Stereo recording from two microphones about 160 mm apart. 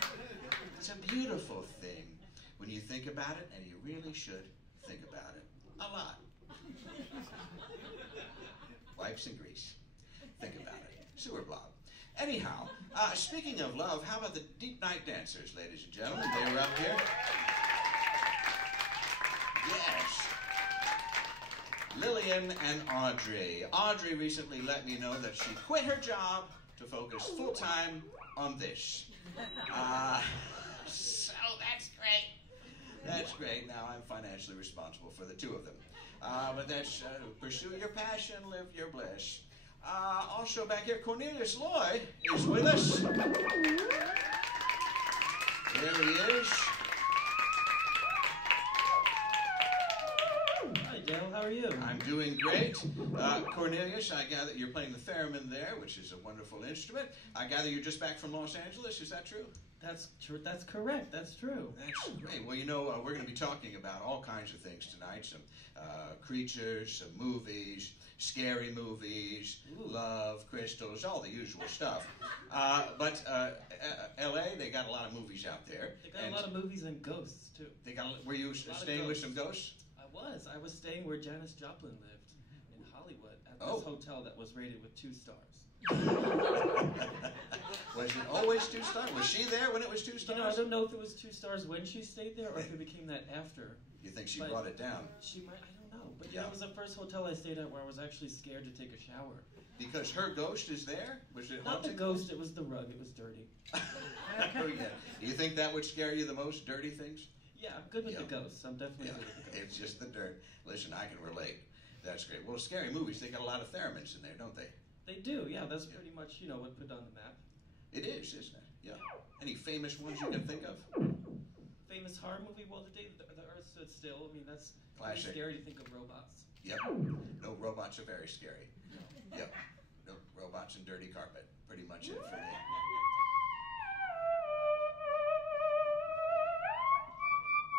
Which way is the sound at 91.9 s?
15° left (ahead or behind).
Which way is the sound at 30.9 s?
15° left (ahead or behind).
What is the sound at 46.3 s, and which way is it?
Applause, 35° right (ahead or behind).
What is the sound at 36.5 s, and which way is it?
A man's voice, 15° left (ahead or behind).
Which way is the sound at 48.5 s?
35° right (ahead or behind).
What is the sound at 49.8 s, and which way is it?
Tap, 35° right (ahead or behind).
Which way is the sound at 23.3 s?
15° left (ahead or behind).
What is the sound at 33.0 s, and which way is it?
A man's voice, 15° left (ahead or behind).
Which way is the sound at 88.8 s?
15° left (ahead or behind).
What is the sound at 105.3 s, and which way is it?
Speech, 15° left (ahead or behind).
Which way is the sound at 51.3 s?
20° left (ahead or behind).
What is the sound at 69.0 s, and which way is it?
A man's voice, 15° left (ahead or behind).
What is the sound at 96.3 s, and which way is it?
Speech, 15° left (ahead or behind).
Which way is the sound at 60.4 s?
20° left (ahead or behind).